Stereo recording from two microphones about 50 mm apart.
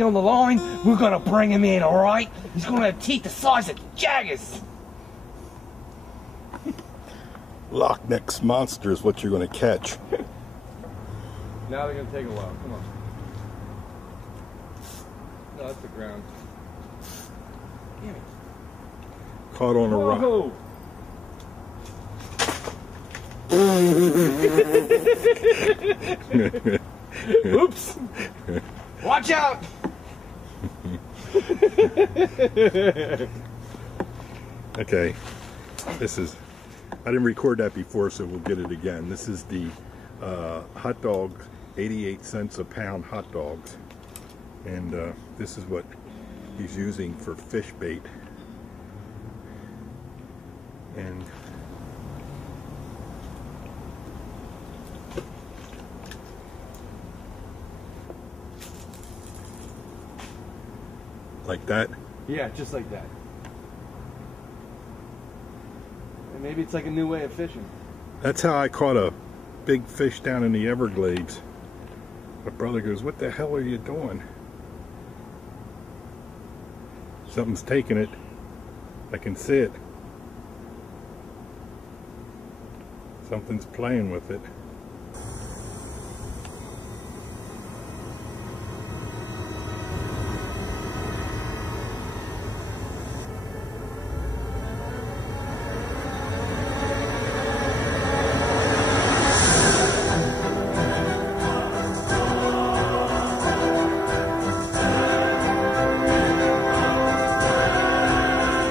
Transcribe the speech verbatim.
on the line. We're gonna bring him in, alright? He's gonna have teeth the size of Jaggers. Loch Ness Monster is what you're gonna catch. Now they're gonna take a while. Come on. No, that's the ground. Damn it. Caught on a rock. Oops! Watch out! Okay, this is, I didn't record that before, so we'll get it again. This is the uh, hot dog, eighty-eight cents a pound hot dogs. And uh, this is what he's using for fish bait. And like that? Yeah, just like that. And maybe it's like a new way of fishing. That's how I caught a big fish down in the Everglades. My brother goes, "What the hell are you doing?" Something's taking it. I can see it. Something's playing with it.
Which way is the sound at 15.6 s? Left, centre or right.
Centre.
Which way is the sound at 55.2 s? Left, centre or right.
Centre.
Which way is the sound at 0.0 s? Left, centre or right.
Centre.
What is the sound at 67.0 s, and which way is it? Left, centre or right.
Speech, centre.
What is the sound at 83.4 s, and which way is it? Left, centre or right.
Speech, centre.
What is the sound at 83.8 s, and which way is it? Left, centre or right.
Speech, centre.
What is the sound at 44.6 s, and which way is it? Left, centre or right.
Speech, centre.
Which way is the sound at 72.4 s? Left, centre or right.
Centre.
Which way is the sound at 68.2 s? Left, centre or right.
Centre.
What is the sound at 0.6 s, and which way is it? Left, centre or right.
Speech, left.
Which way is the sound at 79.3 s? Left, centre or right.
Centre.